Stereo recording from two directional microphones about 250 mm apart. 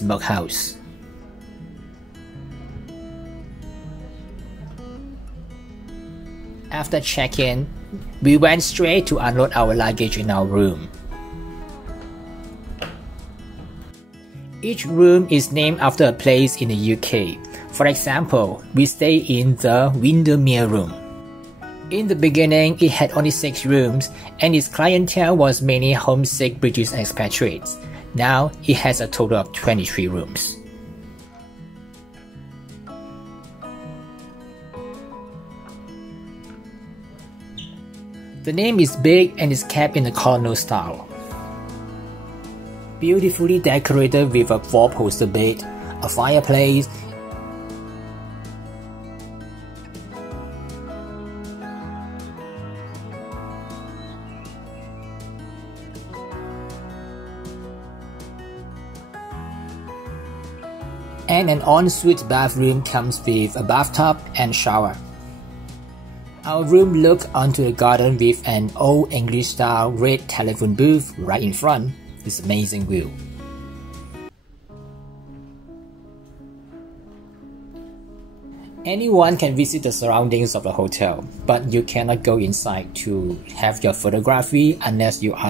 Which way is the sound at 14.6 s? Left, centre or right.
Centre.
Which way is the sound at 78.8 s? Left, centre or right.
Right.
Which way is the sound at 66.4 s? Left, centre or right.
Centre.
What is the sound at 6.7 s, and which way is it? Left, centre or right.
Speech, centre.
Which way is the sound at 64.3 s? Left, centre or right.
Centre.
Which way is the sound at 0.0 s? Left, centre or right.
Centre.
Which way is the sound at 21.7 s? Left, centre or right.
Centre.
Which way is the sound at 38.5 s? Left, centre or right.
Centre.